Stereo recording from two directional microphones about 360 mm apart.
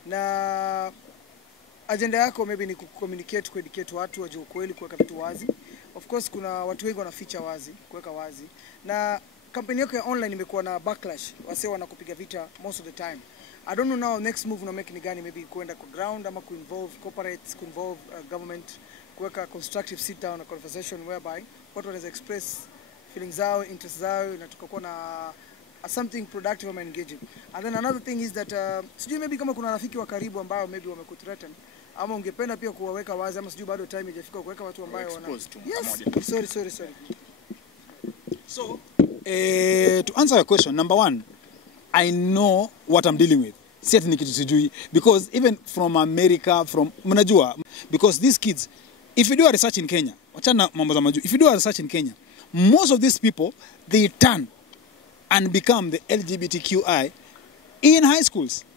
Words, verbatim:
Na agenda yako maybe ni kucommunicate, kueducate watu wajue kweli, kuweka vitu wazi. Of course kuna watu wengi wanaficha wazi, kuweka wazi. Na kampeni yako ya online imekuwa na backlash. Wase wanakupiga vita most of the time. I don't know now next move una make ni gani, maybe kuenda kwa ground ama kuinvolve corporates, kuinvolve uh, government, kuweka constructive sit down, a conversation whereby watu wanaweza express feelings zao, interests zao, na tukakuwa na uh, something productive ama engaging. And then another thing is that uh, sijui maybe kama kuna rafiki wa karibu ambao maybe wamekuthreaten ama ungependa pia kuwaweka wazi, ama sijui bado time haijafika kuweka watu ambao wana yes. sorry sorry sorry so eh to answer your question, number one, I know what I'm dealing with. Siati ni kitu sijui, because even from America, from mnajua, because these kids, if you do a research in Kenya, wachana mambo za majuu, if you do a research in Kenya, most of these people, they turn and become the L G B T Q I in high schools.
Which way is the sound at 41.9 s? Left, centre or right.
Centre.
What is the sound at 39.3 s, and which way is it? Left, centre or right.
Speech, centre.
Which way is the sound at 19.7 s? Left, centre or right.
Centre.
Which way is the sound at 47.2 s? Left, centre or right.
Centre.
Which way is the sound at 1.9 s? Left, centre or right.
Centre.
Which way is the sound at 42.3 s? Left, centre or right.
Centre.